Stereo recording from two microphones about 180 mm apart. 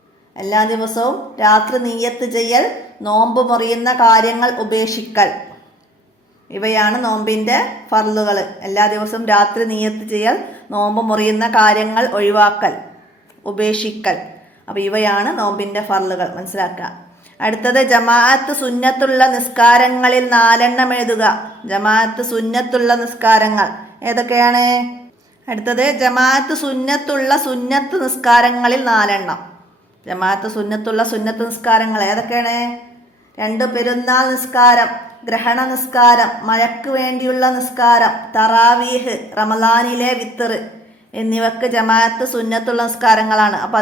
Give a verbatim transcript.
എല്ലാ ദിവസവും രാത്രി നിയ്യത്ത് ചെയ്യൽ, നോമ്പ് മുറിയുന്ന കാര്യങ്ങൾ ഉപേക്ഷിക്കൽ, ഇവയാണ് നോമ്പിൻ്റെ ഫർളുകൾ. എല്ലാ ദിവസവും രാത്രി നിയ്യത്ത് ചെയ്യൽ, നോമ്പ് മുറിയുന്ന കാര്യങ്ങൾ ഒഴിവാക്കൽ, ഉപേക്ഷിക്കൽ. അപ്പോൾ ഇവയാണ് നോമ്പിൻ്റെ ഫർളുകൾ, മനസ്സിലാക്കുക. അടുത്തത് ജമാഅത്ത് സുന്നത്തുള്ള നിസ്കാരങ്ങളിൽ നാലെണ്ണം എഴുതുക. ജമാഅത്ത് സുന്നത്തുള്ള നിസ്കാരങ്ങൾ ഏതൊക്കെയാണ്? അടുത്തത് ജമാഅത്ത് സുന്നത്തുള്ള സുന്നത്ത് നിസ്കാരങ്ങളിൽ നാലെണ്ണം. ജമാഅത്ത് സുന്നത്തുള്ള സുന്നത്ത് നിസ്കാരങ്ങൾ ഏതൊക്കെയാണ്? രണ്ട് പെരുന്നാൾ നിസ്കാരം, ഗ്രഹണ നിസ്കാരം, മഴയ്ക്ക് വേണ്ടിയുള്ള നിസ്കാരം, തറാവീഹ്, റമദാനിലെ വിത്തർ എന്നിവക്ക് ജമാഅത്ത് സുന്നത്തുള്ള നിസ്കാരങ്ങളാണ്. അപ്പം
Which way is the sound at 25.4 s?
10° right (ahead or behind).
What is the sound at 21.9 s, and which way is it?
A woman's voice, 5° left (ahead or behind).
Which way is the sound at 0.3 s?
20° left (ahead or behind).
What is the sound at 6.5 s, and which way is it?
A woman's voice, 15° left (ahead or behind).